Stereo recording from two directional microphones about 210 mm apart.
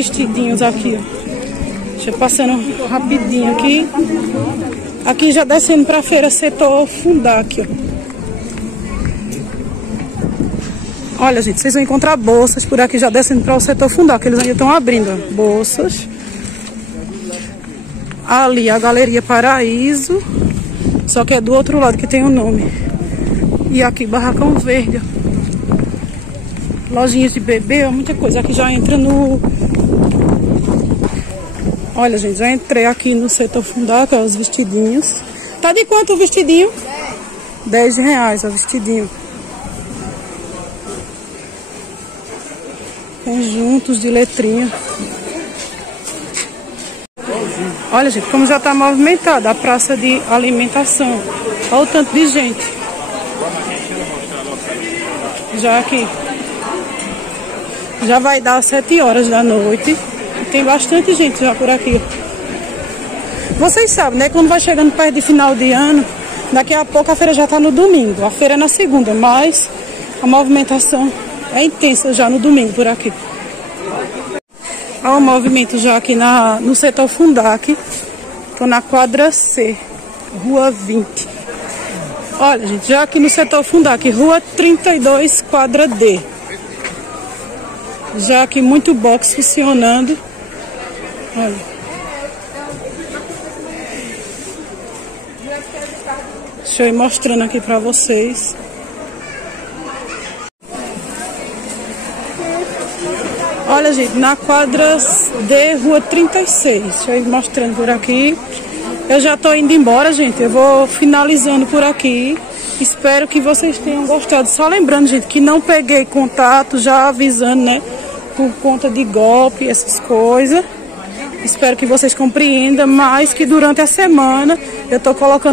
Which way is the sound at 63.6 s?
10° right (ahead or behind).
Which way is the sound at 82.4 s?
25° right (ahead or behind).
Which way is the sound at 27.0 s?
5° right (ahead or behind).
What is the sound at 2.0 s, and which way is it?
Speech, 25° right (ahead or behind).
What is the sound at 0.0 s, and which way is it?
Speech, 25° right (ahead or behind).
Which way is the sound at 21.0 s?
25° right (ahead or behind).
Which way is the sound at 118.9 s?
30° right (ahead or behind).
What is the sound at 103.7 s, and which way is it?
Speech, 20° right (ahead or behind).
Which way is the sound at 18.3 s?
20° right (ahead or behind).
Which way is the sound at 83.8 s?
25° right (ahead or behind).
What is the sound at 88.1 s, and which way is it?
Speech, 35° right (ahead or behind).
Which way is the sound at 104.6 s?
25° right (ahead or behind).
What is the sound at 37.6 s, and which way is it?
Speech, 15° right (ahead or behind).